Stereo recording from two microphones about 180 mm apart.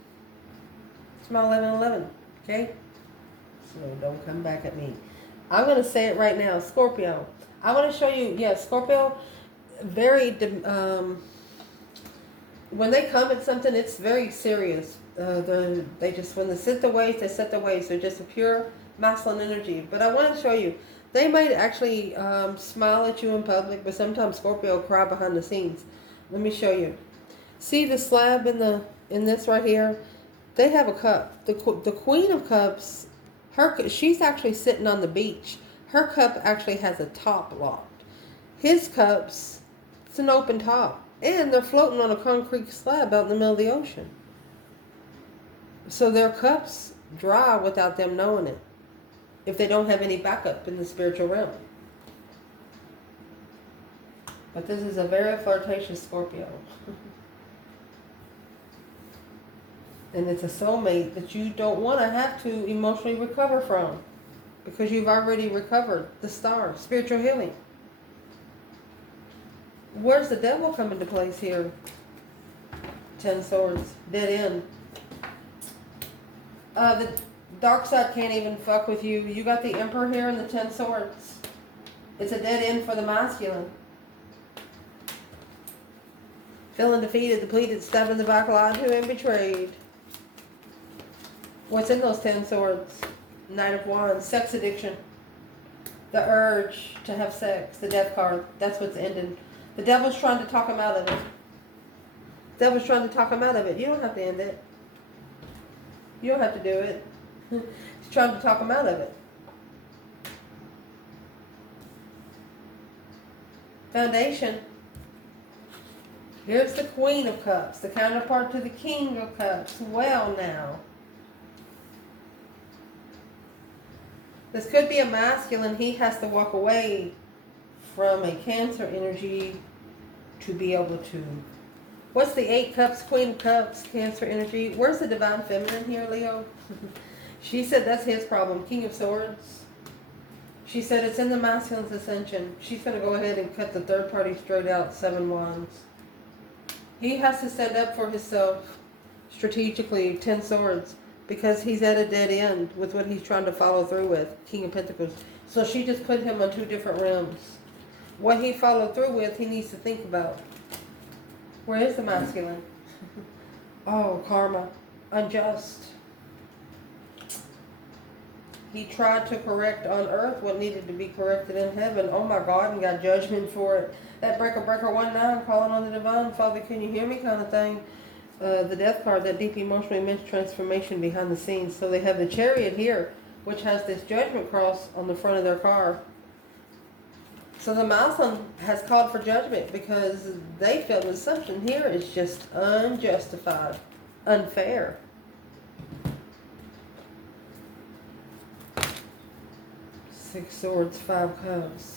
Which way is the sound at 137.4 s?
60° left (ahead or behind).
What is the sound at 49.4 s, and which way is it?
Speech, 60° left (ahead or behind).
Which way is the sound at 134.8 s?
65° left (ahead or behind).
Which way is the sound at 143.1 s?
60° left (ahead or behind).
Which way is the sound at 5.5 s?
45° left (ahead or behind).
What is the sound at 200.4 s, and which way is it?
A woman's voice, 55° left (ahead or behind).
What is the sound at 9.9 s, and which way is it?
Speech, 45° left (ahead or behind).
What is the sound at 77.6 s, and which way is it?
A woman's voice, 50° left (ahead or behind).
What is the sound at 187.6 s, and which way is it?
A woman's voice, 70° left (ahead or behind).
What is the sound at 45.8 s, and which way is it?
Speech, 60° left (ahead or behind).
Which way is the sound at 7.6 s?
30° left (ahead or behind).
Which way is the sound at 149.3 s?
60° left (ahead or behind).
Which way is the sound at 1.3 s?
60° left (ahead or behind).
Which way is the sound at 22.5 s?
60° left (ahead or behind).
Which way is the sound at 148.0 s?
60° left (ahead or behind).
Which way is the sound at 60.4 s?
45° left (ahead or behind).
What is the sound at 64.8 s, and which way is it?
Speech, 60° left (ahead or behind).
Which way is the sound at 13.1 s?
60° left (ahead or behind).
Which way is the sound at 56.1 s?
45° left (ahead or behind).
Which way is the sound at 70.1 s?
60° left (ahead or behind).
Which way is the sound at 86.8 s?
60° left (ahead or behind).